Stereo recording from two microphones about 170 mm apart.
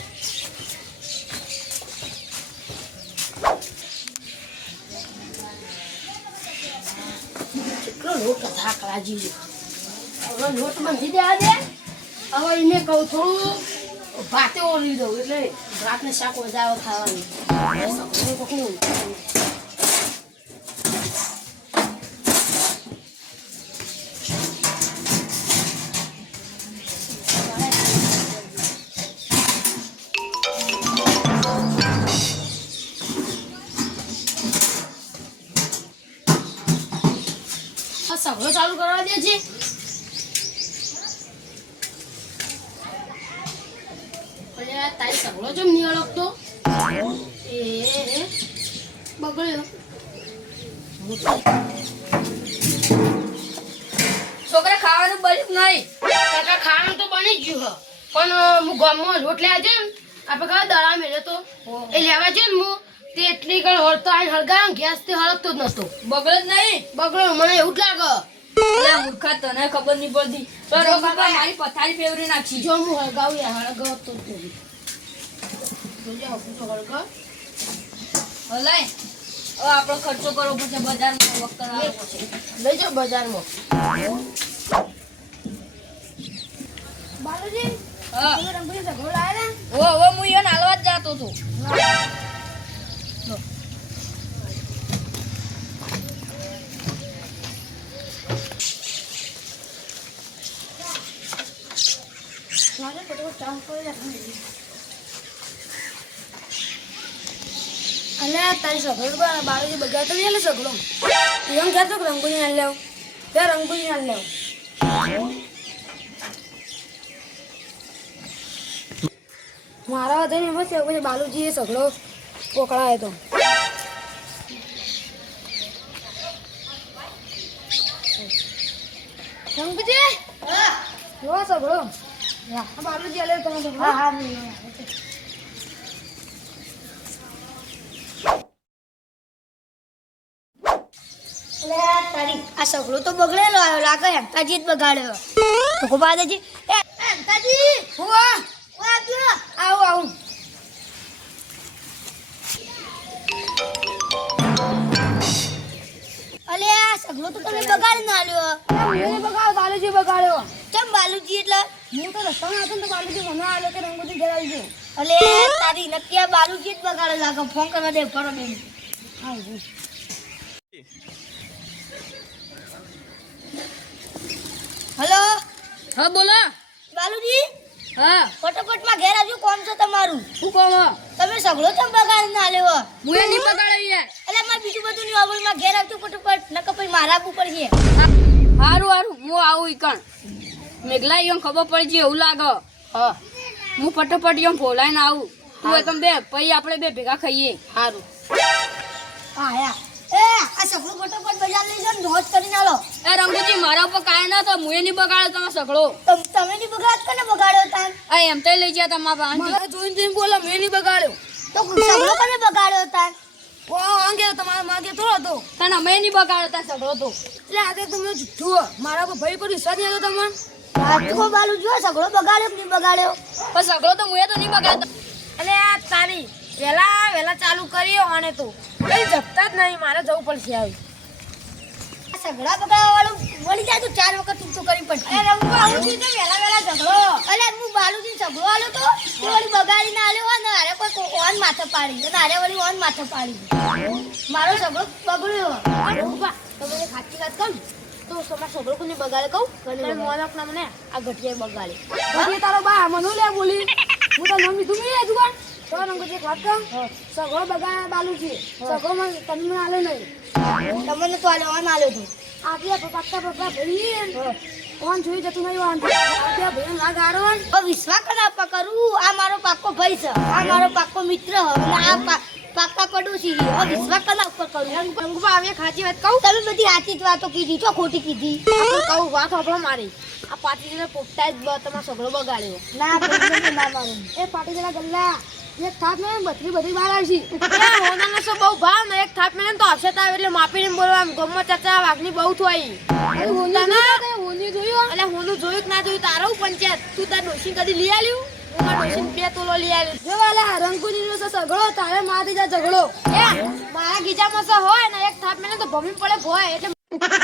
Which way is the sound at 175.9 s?
35° left (ahead or behind).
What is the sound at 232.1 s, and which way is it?
Speech, 5° left (ahead or behind).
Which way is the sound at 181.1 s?
Centre (ahead or behind).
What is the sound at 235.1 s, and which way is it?
A woman's voice, 15° right (ahead or behind).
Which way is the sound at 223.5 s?
15° right (ahead or behind).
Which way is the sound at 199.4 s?
15° right (ahead or behind).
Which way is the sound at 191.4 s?
10° left (ahead or behind).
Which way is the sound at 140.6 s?
Centre (ahead or behind).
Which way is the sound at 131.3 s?
15° right (ahead or behind).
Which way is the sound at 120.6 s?
15° left (ahead or behind).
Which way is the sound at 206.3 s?
10° right (ahead or behind).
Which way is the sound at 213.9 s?
5° right (ahead or behind).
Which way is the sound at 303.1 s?
15° right (ahead or behind).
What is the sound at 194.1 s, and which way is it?
Speech, 10° left (ahead or behind).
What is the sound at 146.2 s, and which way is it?
A woman's voice, 30° right (ahead or behind).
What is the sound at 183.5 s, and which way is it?
Speech, 65° left (ahead or behind).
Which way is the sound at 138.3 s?
Centre (ahead or behind).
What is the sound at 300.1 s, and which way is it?
A woman's voice, 15° left (ahead or behind).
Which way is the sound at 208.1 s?
Centre (ahead or behind).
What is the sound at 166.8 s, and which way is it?
A woman's voice, centre (ahead or behind).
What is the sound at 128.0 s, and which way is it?
Bird, 90° right.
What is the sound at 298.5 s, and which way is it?
Speech, centre (ahead or behind).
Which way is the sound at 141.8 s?
5° left (ahead or behind).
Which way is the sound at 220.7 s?
Centre (ahead or behind).